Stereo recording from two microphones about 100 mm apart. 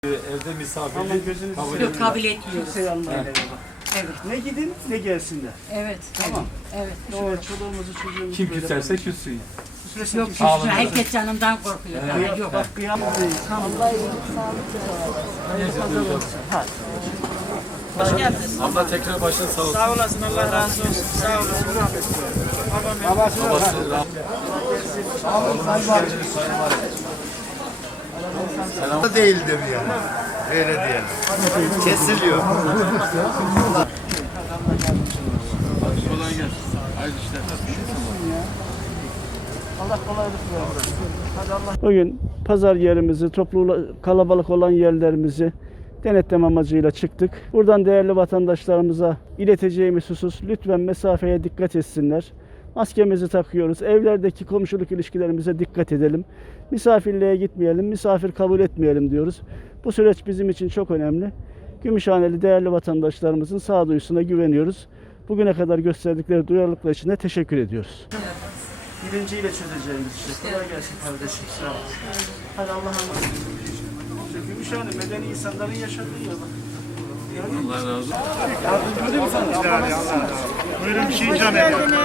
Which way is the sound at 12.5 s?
5° right (ahead or behind).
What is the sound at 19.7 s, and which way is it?
Speech, 10° left (ahead or behind).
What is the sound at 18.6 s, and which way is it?
Speech, 20° right (ahead or behind).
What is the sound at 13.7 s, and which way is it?
Speech, 10° left (ahead or behind).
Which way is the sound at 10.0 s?
5° left (ahead or behind).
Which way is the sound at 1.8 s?
10° left (ahead or behind).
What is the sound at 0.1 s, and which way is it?
Speech, 5° left (ahead or behind).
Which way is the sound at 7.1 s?
5° right (ahead or behind).